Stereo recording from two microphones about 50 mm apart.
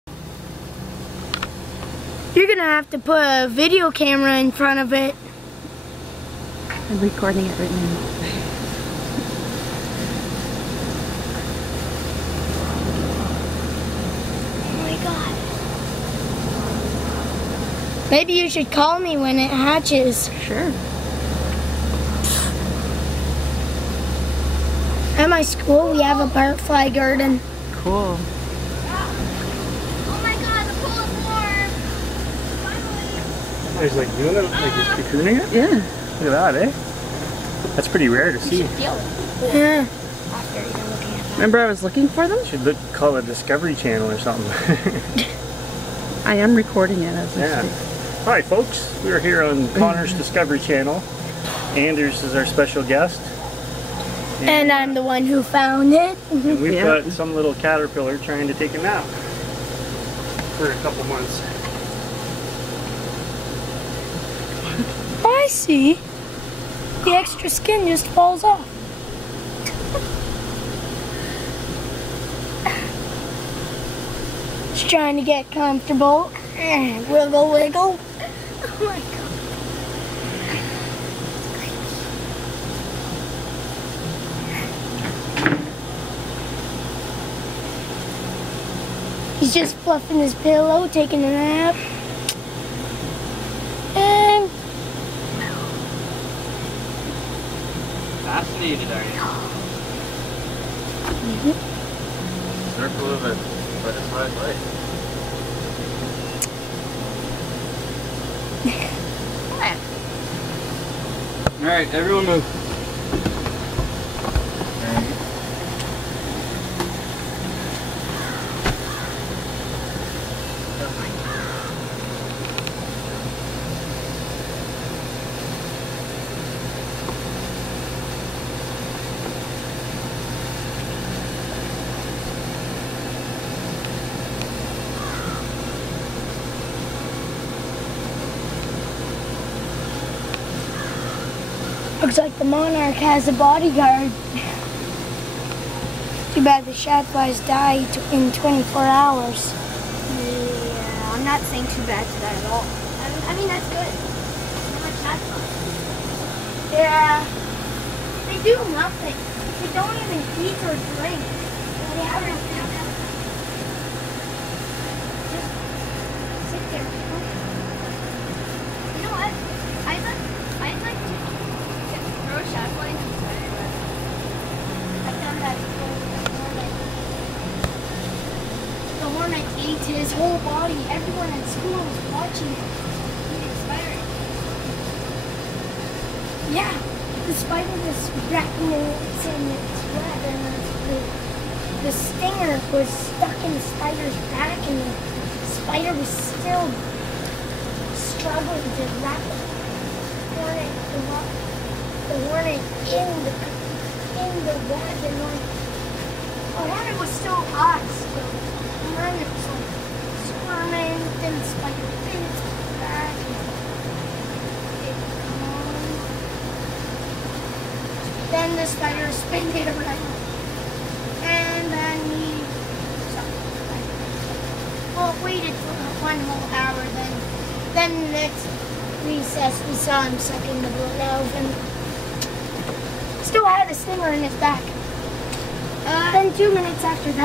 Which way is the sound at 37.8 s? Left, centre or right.
Right.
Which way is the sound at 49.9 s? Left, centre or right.
Right.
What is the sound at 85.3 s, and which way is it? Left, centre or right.
Cupboard open or close, right.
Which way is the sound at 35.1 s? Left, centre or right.
Right.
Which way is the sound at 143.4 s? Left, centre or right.
Left.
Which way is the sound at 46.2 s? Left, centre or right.
Right.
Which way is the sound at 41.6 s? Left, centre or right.
Right.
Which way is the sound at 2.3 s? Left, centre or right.
Left.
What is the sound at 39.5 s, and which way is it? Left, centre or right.
Speech, centre.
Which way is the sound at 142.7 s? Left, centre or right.
Left.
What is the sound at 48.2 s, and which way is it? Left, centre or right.
Speech, right.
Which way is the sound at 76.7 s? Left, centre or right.
Left.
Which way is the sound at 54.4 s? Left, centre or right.
Centre.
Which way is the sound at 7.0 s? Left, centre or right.
Right.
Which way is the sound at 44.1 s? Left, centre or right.
Right.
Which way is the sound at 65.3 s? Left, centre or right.
Left.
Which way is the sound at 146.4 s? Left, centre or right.
Centre.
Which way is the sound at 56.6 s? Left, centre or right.
Right.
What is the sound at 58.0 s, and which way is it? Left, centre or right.
Speech, right.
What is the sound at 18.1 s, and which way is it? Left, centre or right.
Speech, centre.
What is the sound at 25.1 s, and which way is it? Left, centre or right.
Speech, centre.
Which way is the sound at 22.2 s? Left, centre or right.
Centre.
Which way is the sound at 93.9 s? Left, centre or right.
Left.